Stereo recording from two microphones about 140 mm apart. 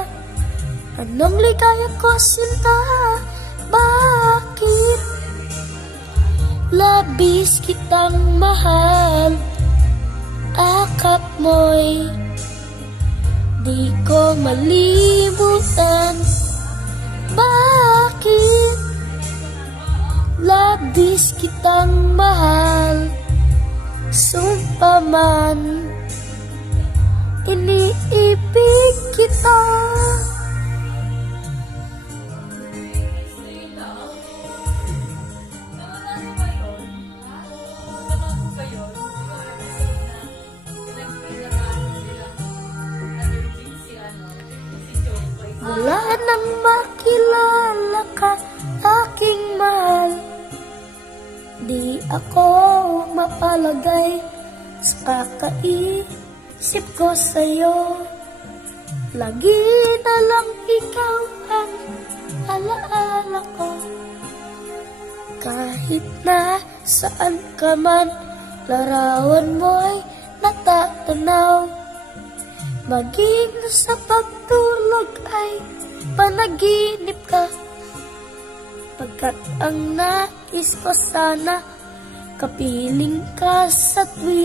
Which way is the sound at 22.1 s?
30° right (ahead or behind).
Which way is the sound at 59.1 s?
15° right (ahead or behind).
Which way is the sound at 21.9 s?
15° right (ahead or behind).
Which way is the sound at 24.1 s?
25° right (ahead or behind).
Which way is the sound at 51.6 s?
20° right (ahead or behind).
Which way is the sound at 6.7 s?
35° right (ahead or behind).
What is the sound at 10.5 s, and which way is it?
Music, 35° right (ahead or behind).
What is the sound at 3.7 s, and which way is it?
Music, 25° right (ahead or behind).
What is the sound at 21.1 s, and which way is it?
Music, 30° right (ahead or behind).